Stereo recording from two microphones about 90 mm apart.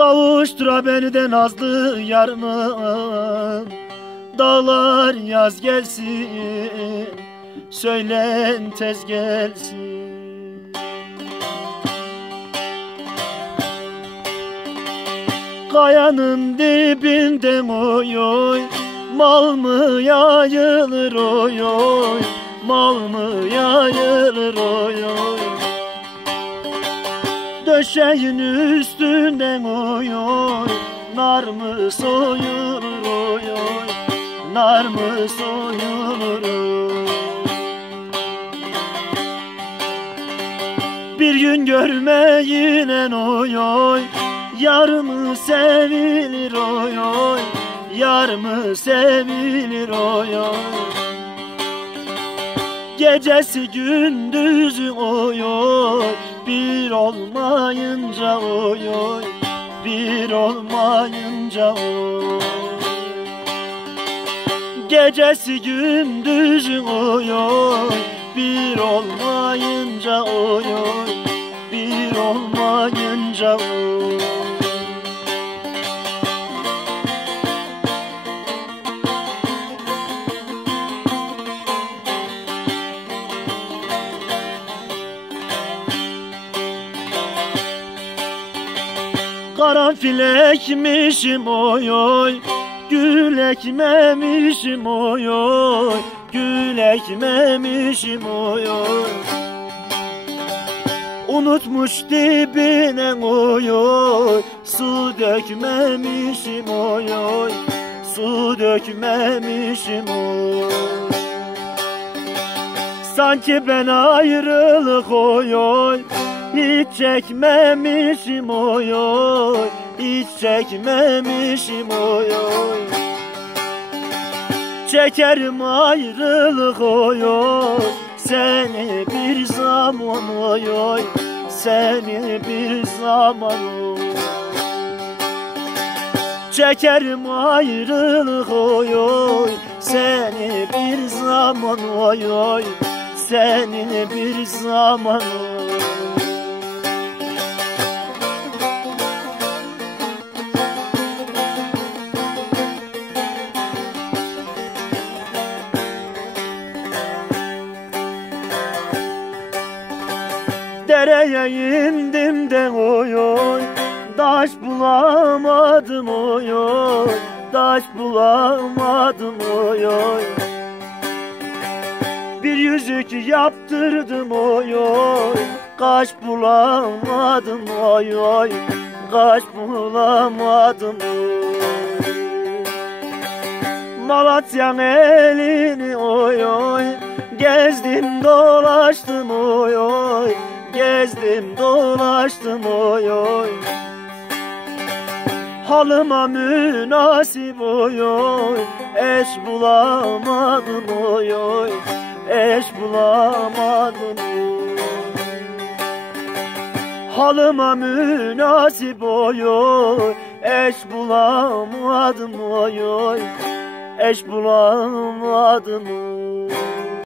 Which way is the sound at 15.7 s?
5° right (ahead or behind).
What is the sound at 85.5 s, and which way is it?
Music, 5° left (ahead or behind).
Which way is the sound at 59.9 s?
15° right (ahead or behind).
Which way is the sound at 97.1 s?
25° left (ahead or behind).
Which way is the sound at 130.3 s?
35° left (ahead or behind).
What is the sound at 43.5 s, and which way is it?
Music, centre (ahead or behind).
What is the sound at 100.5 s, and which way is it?
Music, 45° left (ahead or behind).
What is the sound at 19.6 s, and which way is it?
Mantra, centre (ahead or behind).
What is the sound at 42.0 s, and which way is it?
Music, centre (ahead or behind).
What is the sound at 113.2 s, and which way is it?
Music, 25° left (ahead or behind).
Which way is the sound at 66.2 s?
Centre (ahead or behind).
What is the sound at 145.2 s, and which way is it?
Music, 40° left (ahead or behind).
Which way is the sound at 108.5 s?
30° left (ahead or behind).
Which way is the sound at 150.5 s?
40° left (ahead or behind).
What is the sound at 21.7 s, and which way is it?
Music, 5° left (ahead or behind).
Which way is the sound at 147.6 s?
40° left (ahead or behind).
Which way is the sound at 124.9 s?
25° left (ahead or behind).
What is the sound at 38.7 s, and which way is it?
Music, 10° left (ahead or behind).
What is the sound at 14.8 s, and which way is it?
Music, 5° left (ahead or behind).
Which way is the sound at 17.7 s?
5° right (ahead or behind).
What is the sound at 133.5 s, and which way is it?
Music, 40° left (ahead or behind).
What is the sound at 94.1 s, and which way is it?
Music, 10° left (ahead or behind).